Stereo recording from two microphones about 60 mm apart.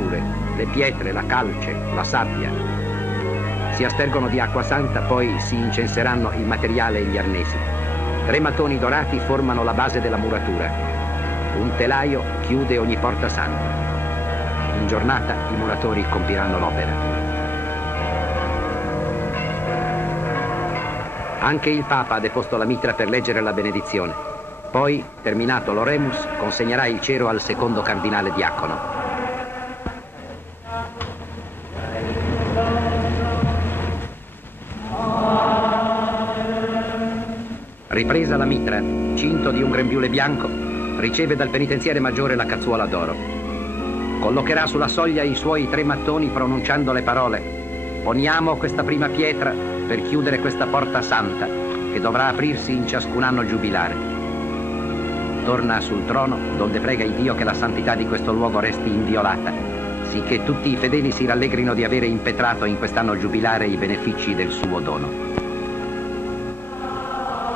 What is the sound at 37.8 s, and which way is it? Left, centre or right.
Speech, left.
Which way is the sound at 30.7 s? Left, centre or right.
Left.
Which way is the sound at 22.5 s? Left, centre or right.
Left.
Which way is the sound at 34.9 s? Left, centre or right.
Left.